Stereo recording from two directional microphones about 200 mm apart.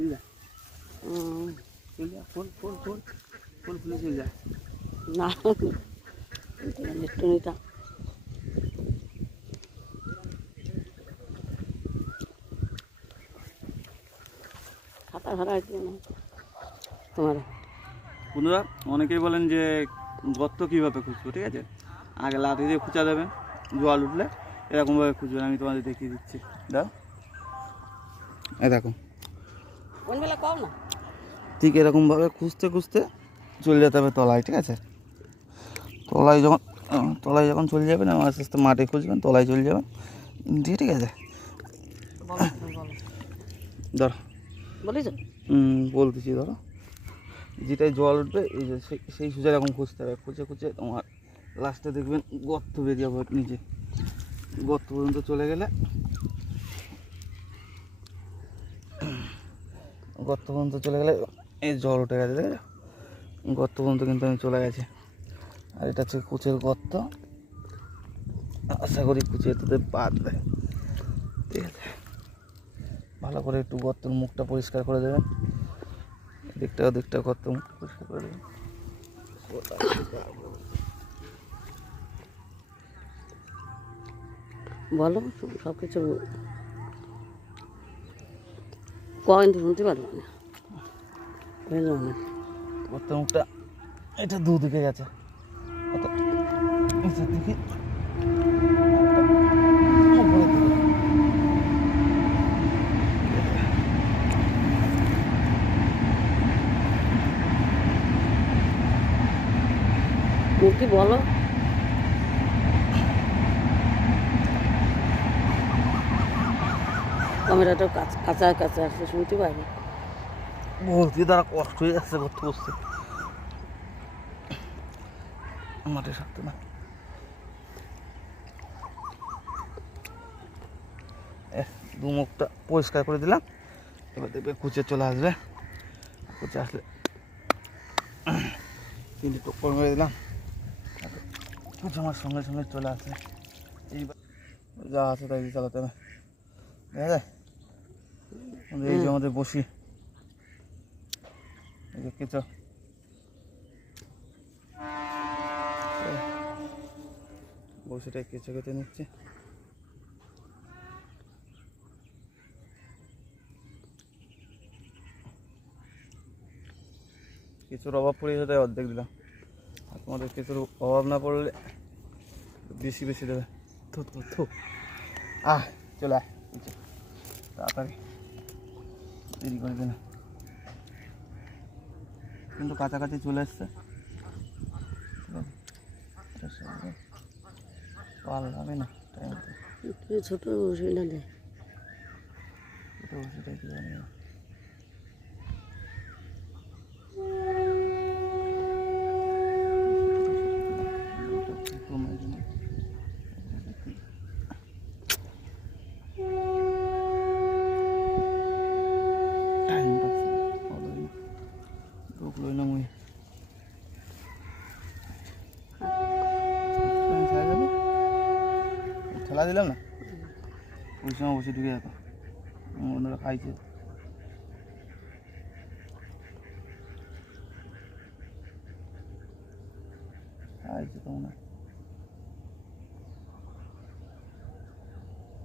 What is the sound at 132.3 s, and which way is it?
Speech, 15° left (ahead or behind).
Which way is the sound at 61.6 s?
Centre (ahead or behind).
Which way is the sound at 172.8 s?
15° left (ahead or behind).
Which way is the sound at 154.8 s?
15° right (ahead or behind).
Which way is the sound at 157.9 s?
5° left (ahead or behind).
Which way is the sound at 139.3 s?
40° left (ahead or behind).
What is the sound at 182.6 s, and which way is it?
Speech, 15° left (ahead or behind).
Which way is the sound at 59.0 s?
10° right (ahead or behind).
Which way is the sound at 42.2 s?
10° left (ahead or behind).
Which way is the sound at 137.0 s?
5° right (ahead or behind).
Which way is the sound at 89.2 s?
5° left (ahead or behind).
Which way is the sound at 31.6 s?
10° right (ahead or behind).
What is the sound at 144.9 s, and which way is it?
Speech, 20° left (ahead or behind).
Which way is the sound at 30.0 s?
30° right (ahead or behind).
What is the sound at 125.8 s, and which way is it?
Speech, 10° right (ahead or behind).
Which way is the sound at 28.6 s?
40° left (ahead or behind).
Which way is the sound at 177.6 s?
10° left (ahead or behind).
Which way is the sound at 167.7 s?
10° left (ahead or behind).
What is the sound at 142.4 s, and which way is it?
Speech, 10° left (ahead or behind).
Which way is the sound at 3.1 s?
55° right (ahead or behind).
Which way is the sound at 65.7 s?
20° right (ahead or behind).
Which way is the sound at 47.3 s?
Centre (ahead or behind).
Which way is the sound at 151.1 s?
Centre (ahead or behind).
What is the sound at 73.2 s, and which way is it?
Speech, 15° right (ahead or behind).